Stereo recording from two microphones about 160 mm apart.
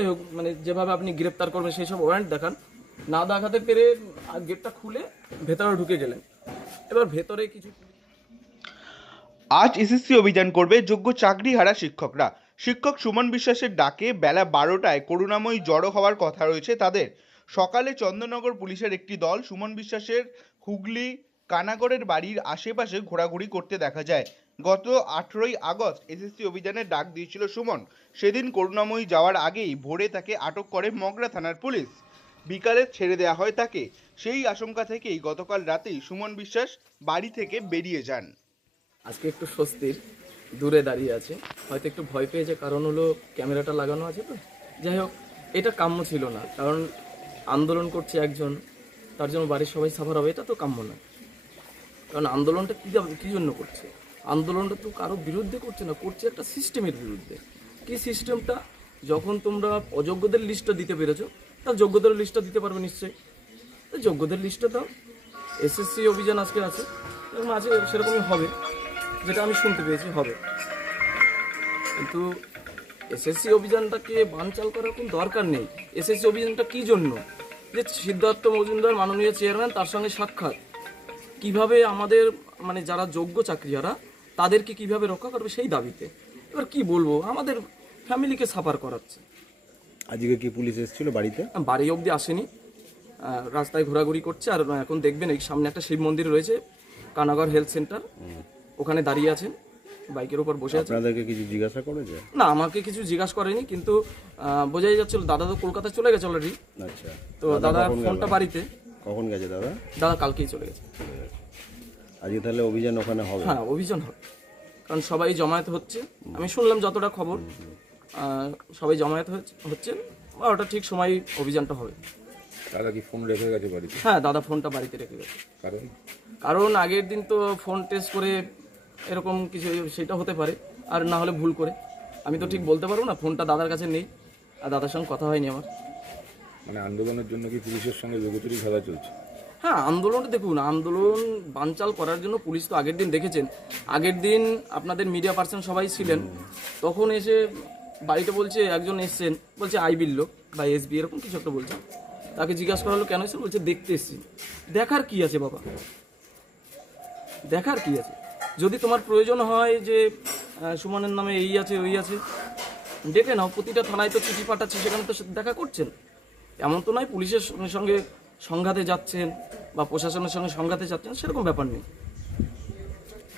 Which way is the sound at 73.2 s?
10° right (ahead or behind).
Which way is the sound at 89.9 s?
15° left (ahead or behind).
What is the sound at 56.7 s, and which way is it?
Speech, 5° right (ahead or behind).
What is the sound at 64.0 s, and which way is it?
Speech, 5° right (ahead or behind).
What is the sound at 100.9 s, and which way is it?
Speech, 15° left (ahead or behind).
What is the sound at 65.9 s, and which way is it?
Speech, centre (ahead or behind).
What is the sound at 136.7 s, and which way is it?
Speech, 90° right.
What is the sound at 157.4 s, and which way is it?
Speech, 10° right (ahead or behind).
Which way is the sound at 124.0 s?
5° right (ahead or behind).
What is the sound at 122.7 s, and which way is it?
Speech, 90° right.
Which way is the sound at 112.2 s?
15° left (ahead or behind).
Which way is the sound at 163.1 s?
10° right (ahead or behind).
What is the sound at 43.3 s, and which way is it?
Speech, 5° right (ahead or behind).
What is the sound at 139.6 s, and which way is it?
Speech, centre (ahead or behind).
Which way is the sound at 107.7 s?
Centre (ahead or behind).